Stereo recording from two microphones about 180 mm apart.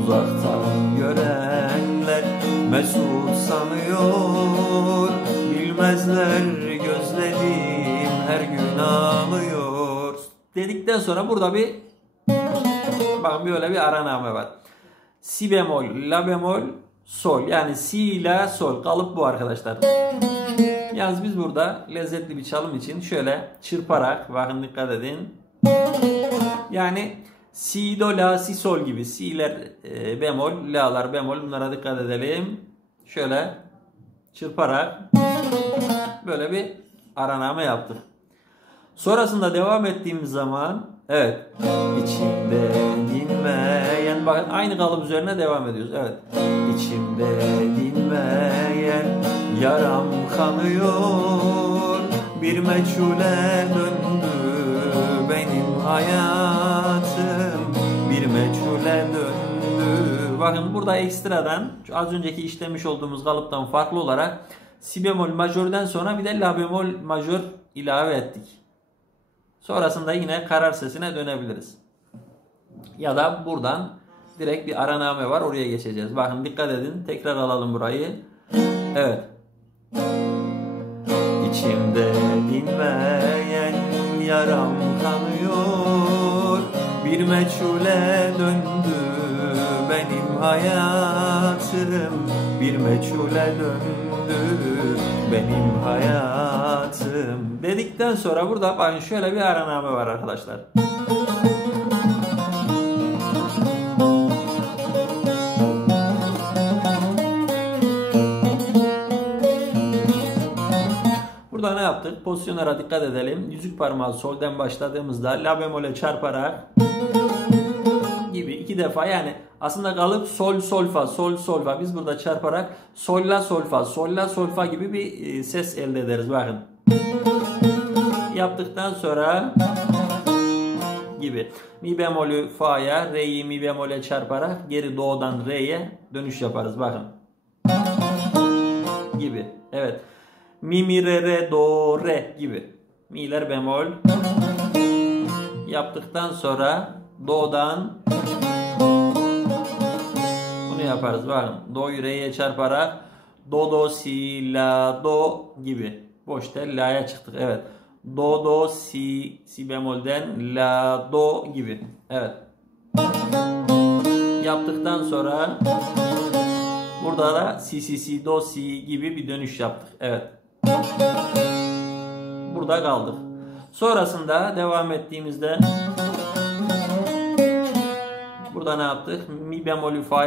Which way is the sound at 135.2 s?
10° right (ahead or behind).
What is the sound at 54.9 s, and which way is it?
Music, 15° right (ahead or behind).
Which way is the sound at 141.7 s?
10° right (ahead or behind).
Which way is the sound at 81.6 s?
10° right (ahead or behind).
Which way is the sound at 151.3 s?
10° right (ahead or behind).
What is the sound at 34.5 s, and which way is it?
A man's voice, 5° right (ahead or behind).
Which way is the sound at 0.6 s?
10° right (ahead or behind).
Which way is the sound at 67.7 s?
10° right (ahead or behind).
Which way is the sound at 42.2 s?
10° right (ahead or behind).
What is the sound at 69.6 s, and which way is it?
A man's voice, 10° right (ahead or behind).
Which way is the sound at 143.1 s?
Centre (ahead or behind).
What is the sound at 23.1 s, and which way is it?
Speech, 15° right (ahead or behind).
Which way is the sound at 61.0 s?
Centre (ahead or behind).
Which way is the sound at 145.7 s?
10° right (ahead or behind).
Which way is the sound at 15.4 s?
10° right (ahead or behind).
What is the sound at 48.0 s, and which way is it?
Music, 10° right (ahead or behind).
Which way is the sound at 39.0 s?
5° right (ahead or behind).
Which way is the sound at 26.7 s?
5° right (ahead or behind).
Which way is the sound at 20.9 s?
10° right (ahead or behind).